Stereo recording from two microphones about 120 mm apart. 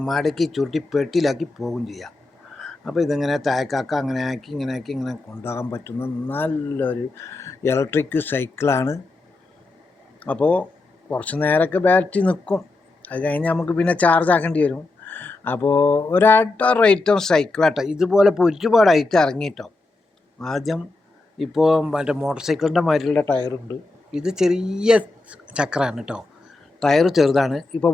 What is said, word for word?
മടക്കി ചുരുട്ടി പെട്ടിയിലാക്കി പോകുകയും ചെയ്യാം. അപ്പോൾ ഇതിങ്ങനെ താഴേക്കാക്ക അങ്ങനെ ആക്കി ഇങ്ങനെ ആക്കി ഇങ്ങനെ കൊണ്ടുപോകാൻ പറ്റുന്ന നല്ലൊരു ഇലക്ട്രിക് സൈക്കിളാണ്. അപ്പോൾ കുറച്ച് നേരമൊക്കെ ബാറ്ററി നിൽക്കും, അത് കഴിഞ്ഞ് നമുക്ക് പിന്നെ ചാർജ് ആക്കേണ്ടി വരും. അപ്പോൾ ഒരട്ടൊരു ഐറ്റം സൈക്കിളാട്ടോ. ഇതുപോലെ ഇപ്പോൾ ഒരുപാട് ഐറ്റം ഇറങ്ങിയിട്ടോ. ആദ്യം ഇപ്പോൾ മറ്റേ മോട്ടോർ സൈക്കിളിൻ്റെ മാതിരിയുള്ള ടയറുണ്ട്. ഇത് ചെറിയ ചക്രമാണ് കേട്ടോ, ടയർ ചെറുതാണ്. ഇപ്പോൾ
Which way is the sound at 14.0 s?
10° left (ahead or behind).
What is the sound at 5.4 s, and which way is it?
Speech, 20° left (ahead or behind).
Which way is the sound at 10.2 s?
10° left (ahead or behind).